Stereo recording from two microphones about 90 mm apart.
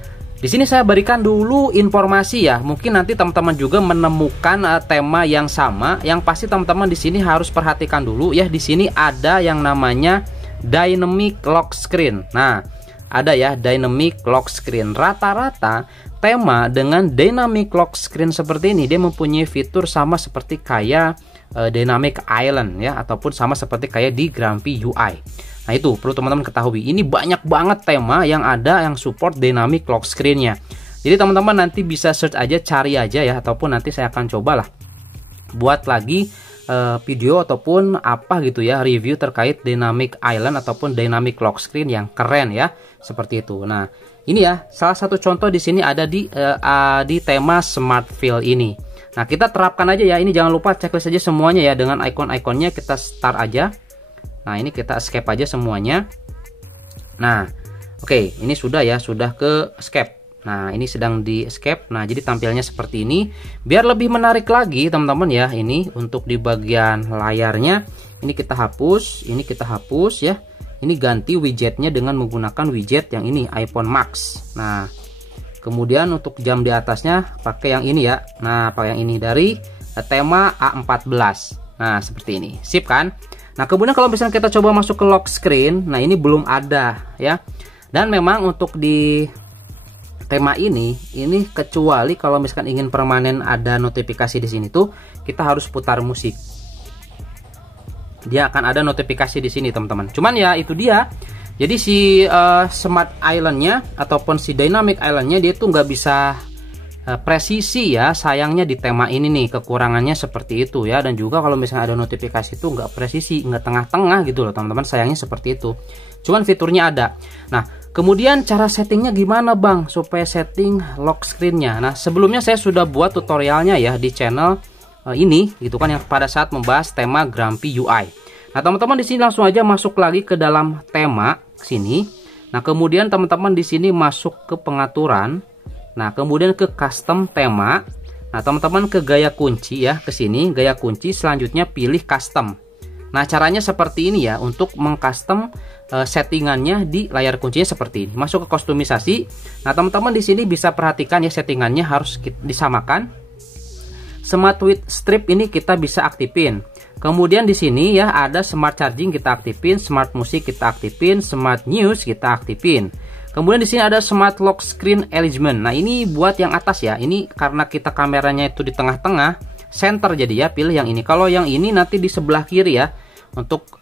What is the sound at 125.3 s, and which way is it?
Speech, centre (ahead or behind).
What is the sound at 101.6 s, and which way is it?
Speech, 10° right (ahead or behind).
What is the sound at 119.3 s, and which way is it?
Speech, 15° right (ahead or behind).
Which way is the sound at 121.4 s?
5° right (ahead or behind).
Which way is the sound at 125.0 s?
20° right (ahead or behind).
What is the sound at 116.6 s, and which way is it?
Speech, 5° right (ahead or behind).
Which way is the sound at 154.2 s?
25° right (ahead or behind).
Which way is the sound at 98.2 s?
25° right (ahead or behind).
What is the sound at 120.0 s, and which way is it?
Speech, 25° right (ahead or behind).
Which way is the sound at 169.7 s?
15° right (ahead or behind).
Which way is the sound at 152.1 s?
15° right (ahead or behind).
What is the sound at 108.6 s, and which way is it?
Speech, 5° right (ahead or behind).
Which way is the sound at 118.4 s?
20° right (ahead or behind).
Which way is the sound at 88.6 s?
35° right (ahead or behind).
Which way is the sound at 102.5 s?
35° right (ahead or behind).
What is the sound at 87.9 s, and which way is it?
Speech, 15° right (ahead or behind).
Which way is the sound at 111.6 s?
35° right (ahead or behind).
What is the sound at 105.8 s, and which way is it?
Speech, 25° right (ahead or behind).